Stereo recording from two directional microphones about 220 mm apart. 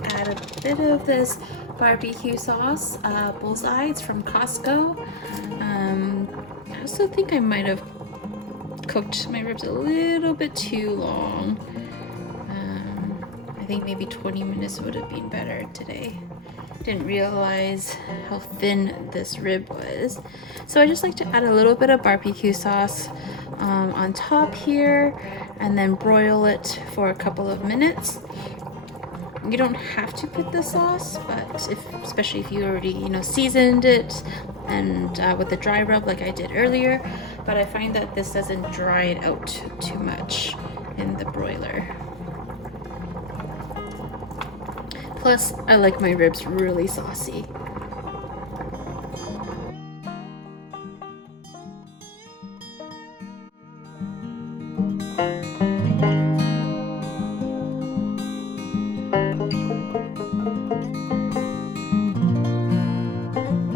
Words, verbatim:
add a bit of this barbecue sauce, uh, Bullseyes from Costco. Um, I also think I might have cooked my ribs a little bit too long. Um, I think maybe twenty minutes would have been better today. Didn't realize how thin this rib was. So I just like to add a little bit of barbecue sauce um, on top here and then broil it for a couple of minutes. You don't have to put the sauce, but if, especially if you already, you know, seasoned it and uh, with the dry rub like I did earlier, but I find that this doesn't dry it out too much in the broiler. Plus, I like my ribs really saucy.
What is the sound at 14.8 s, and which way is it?
A woman's voice, 45° left (ahead or behind).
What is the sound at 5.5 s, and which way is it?
Music, 50° left (ahead or behind).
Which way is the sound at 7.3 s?
45° left (ahead or behind).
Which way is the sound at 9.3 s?
45° left (ahead or behind).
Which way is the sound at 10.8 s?
45° left (ahead or behind).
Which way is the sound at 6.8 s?
40° left (ahead or behind).